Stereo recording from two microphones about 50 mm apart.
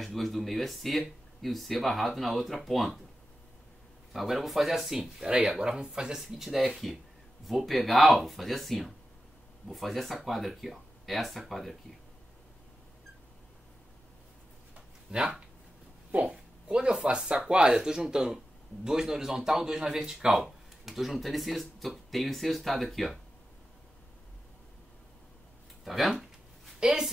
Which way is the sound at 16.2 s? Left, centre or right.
Right.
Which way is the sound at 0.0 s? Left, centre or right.
Centre.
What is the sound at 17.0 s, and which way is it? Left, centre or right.
Speech, right.